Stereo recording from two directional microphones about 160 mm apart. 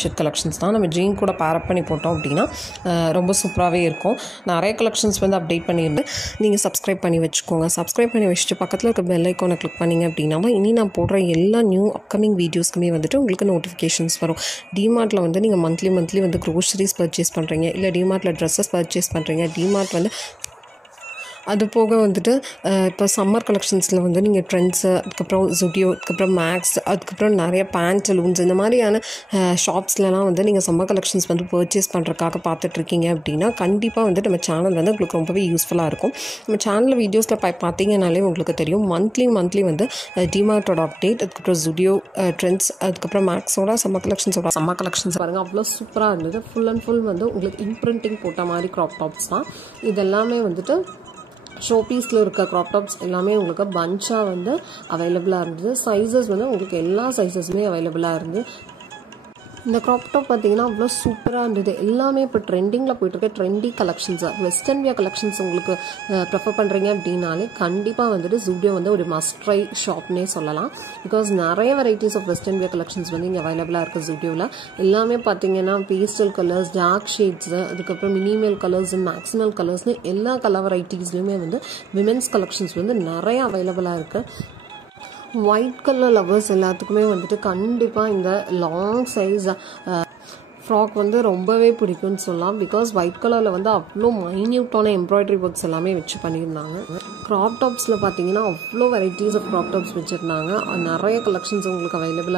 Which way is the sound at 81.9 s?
35° right (ahead or behind).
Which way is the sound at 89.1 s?
35° right (ahead or behind).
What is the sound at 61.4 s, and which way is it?
Speech, 40° right (ahead or behind).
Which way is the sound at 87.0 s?
25° right (ahead or behind).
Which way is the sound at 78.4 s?
35° right (ahead or behind).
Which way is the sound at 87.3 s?
40° right (ahead or behind).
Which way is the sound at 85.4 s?
50° right (ahead or behind).